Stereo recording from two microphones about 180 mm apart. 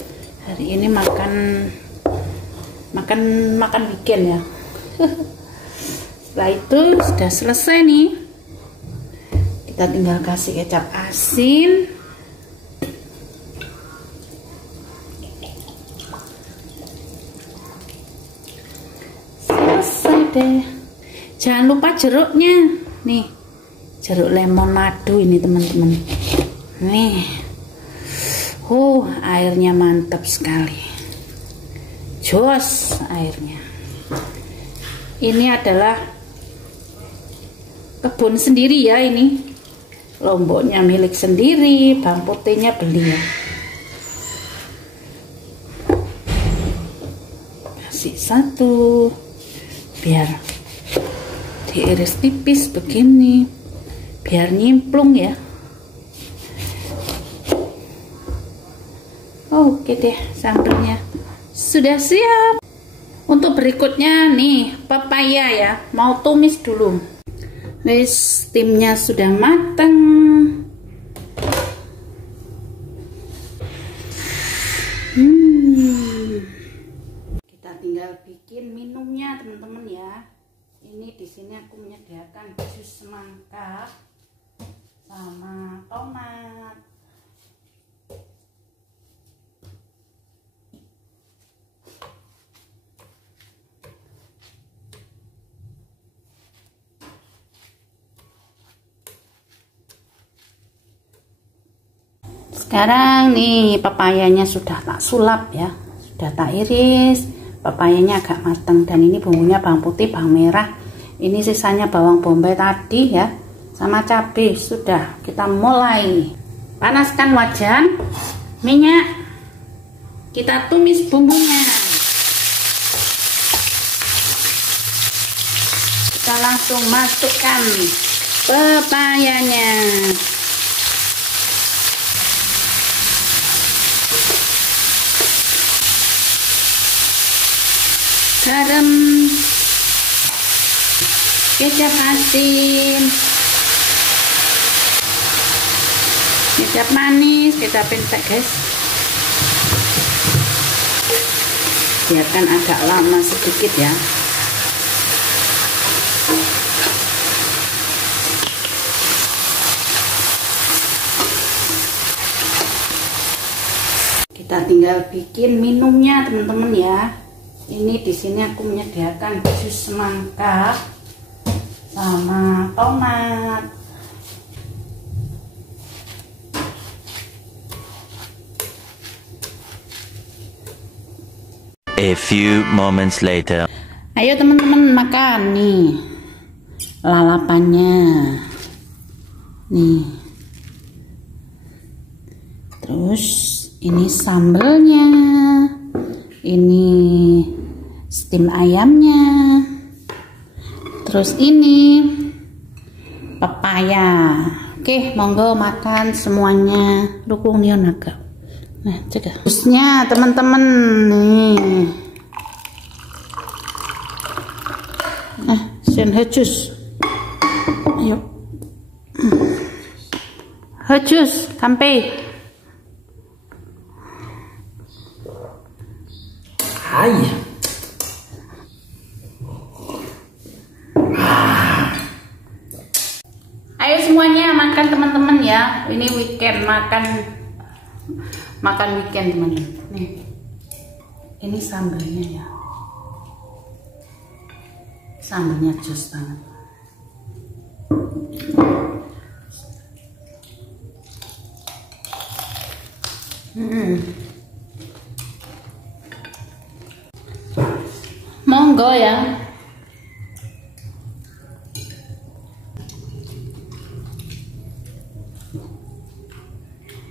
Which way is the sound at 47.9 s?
60° left (ahead or behind).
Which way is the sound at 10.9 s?
60° left (ahead or behind).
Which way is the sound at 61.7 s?
50° left (ahead or behind).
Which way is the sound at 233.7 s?
15° right (ahead or behind).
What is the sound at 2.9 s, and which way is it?
A woman's voice, 45° left (ahead or behind).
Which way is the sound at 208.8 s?
30° left (ahead or behind).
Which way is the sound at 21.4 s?
50° left (ahead or behind).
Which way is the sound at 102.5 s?
10° left (ahead or behind).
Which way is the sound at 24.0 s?
60° left (ahead or behind).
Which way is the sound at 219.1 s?
20° left (ahead or behind).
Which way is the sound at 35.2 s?
55° left (ahead or behind).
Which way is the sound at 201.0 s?
25° left (ahead or behind).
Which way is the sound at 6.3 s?
50° left (ahead or behind).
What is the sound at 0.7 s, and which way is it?
Speech, 55° left (ahead or behind).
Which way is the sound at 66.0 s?
25° left (ahead or behind).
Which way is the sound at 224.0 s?
10° left (ahead or behind).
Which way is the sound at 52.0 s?
60° left (ahead or behind).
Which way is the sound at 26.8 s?
60° left (ahead or behind).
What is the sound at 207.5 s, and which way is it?
A woman's voice, 45° left (ahead or behind).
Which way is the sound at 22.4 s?
60° left (ahead or behind).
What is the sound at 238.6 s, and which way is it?
A woman's voice, 15° right (ahead or behind).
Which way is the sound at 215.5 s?
30° left (ahead or behind).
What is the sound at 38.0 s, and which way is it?
A woman's voice, 55° left (ahead or behind).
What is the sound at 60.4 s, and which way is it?
A woman's voice, 60° left (ahead or behind).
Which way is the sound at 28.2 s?
55° left (ahead or behind).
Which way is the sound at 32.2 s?
60° left (ahead or behind).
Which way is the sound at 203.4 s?
30° left (ahead or behind).